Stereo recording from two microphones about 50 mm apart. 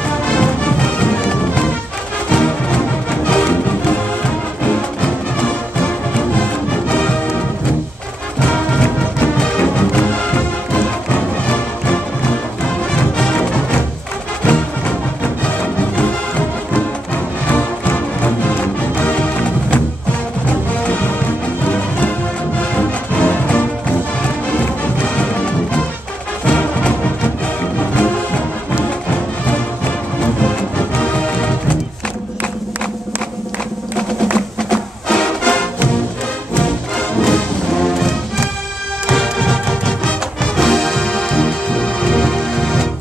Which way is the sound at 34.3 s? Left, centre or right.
Centre.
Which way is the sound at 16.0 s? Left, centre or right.
Left.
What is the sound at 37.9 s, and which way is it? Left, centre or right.
Music, centre.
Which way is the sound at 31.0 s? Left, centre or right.
Left.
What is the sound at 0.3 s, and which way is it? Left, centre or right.
Music, left.